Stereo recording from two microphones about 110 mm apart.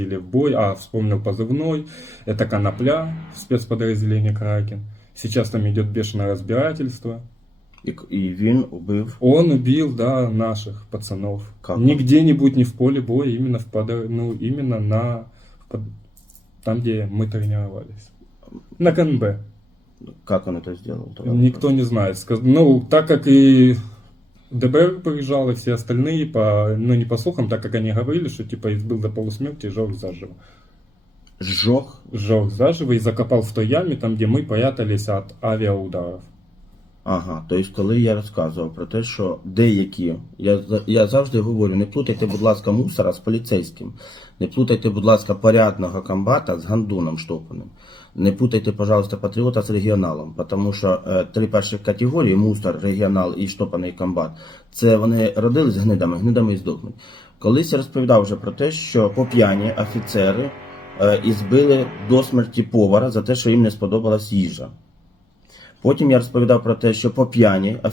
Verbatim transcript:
Или в бой, а вспомнил позывной, это Конопля в спецподразделении Кракен. Сейчас там идет бешеное разбирательство. И, и він убил? Он убил, да, наших пацанов. Как? Не где-нибудь, не в поле боя, именно, в подор... ну, именно на... там, где мы тренировались. На КНБ. Как он это сделал? Тогда никто просто не знает. Ну, так как и ДБР приезжал, и все остальные, по, ну не по слухам, так как они говорили, что типа избил до полусмерти и сжег заживо. Сжег? Сжег заживо и закопал в той яме, там, где мы прятались от авиаударов. Ага, тобто, коли я розказував про те, що деякі, я, я завжди говорю, не плутайте, будь ласка, мусора з поліцейським, не плутайте, будь ласка, порядного комбата з гандоном штопаним, не путайте, пожалуйста, патріота з регіоналом, тому що е, три перших категорії, мусор, регіонал і штопаний комбат, це вони родились гнидами, гнидами і здохнуть. Колись я розповідав вже про те, що по п'яні офіцери е, ізбили до смерті повара за те, що їм не сподобалась їжа. Потім я розповідав про те, що по п'яні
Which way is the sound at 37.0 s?
40° left (ahead or behind).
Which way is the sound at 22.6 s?
25° right (ahead or behind).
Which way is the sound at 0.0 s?
25° right (ahead or behind).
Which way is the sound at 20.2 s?
35° left (ahead or behind).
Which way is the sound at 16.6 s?
25° right (ahead or behind).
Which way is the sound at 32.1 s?
20° right (ahead or behind).